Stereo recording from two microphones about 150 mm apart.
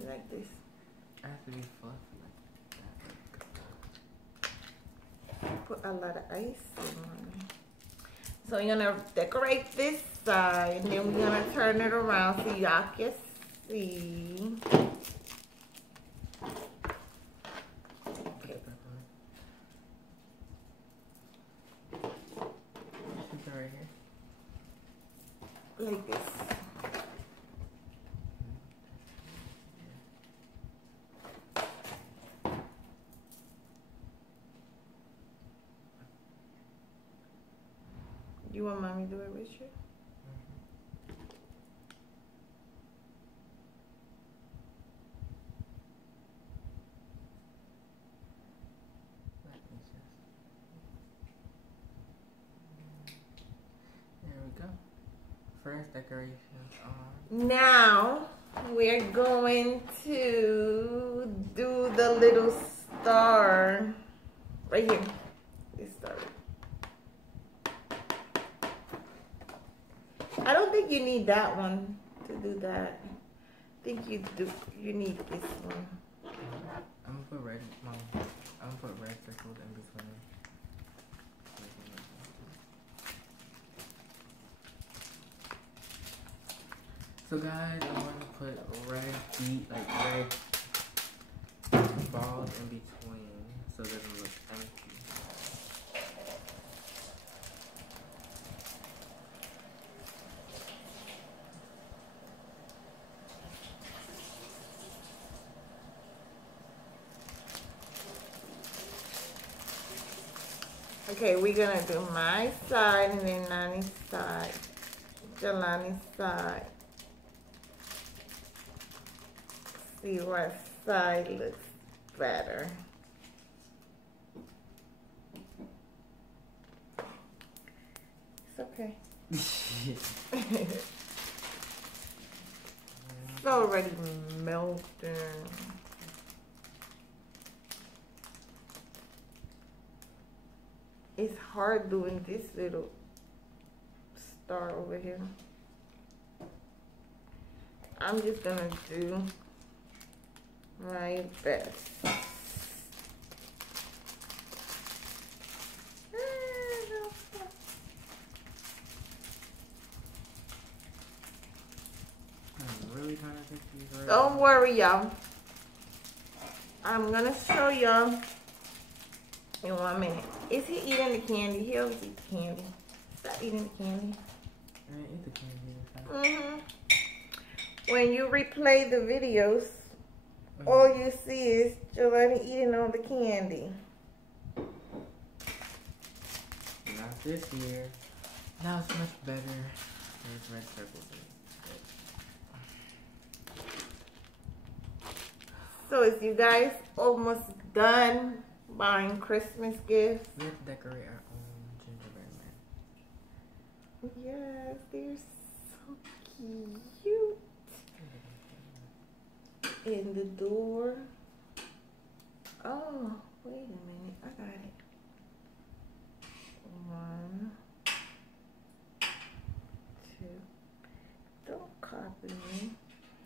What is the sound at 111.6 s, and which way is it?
Speech, 10° left (ahead or behind).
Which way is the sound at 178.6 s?
10° left (ahead or behind).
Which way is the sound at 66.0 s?
25° left (ahead or behind).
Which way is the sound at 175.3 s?
15° left (ahead or behind).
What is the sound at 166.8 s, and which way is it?
Speech, 15° left (ahead or behind).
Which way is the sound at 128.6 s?
10° left (ahead or behind).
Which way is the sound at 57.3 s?
15° left (ahead or behind).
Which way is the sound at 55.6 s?
25° right (ahead or behind).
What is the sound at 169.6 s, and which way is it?
Speech, 10° left (ahead or behind).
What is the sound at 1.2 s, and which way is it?
Speech, 20° right (ahead or behind).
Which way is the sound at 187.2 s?
20° right (ahead or behind).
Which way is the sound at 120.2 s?
15° left (ahead or behind).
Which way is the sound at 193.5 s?
5° right (ahead or behind).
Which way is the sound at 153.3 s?
20° right (ahead or behind).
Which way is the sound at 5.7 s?
15° left (ahead or behind).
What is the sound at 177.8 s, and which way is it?
Speech, 10° left (ahead or behind).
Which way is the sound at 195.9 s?
10° left (ahead or behind).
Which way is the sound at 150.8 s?
10° left (ahead or behind).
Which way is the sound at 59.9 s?
10° left (ahead or behind).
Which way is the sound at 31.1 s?
25° left (ahead or behind).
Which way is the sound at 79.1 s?
15° left (ahead or behind).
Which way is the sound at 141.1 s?
10° left (ahead or behind).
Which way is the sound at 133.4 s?
15° left (ahead or behind).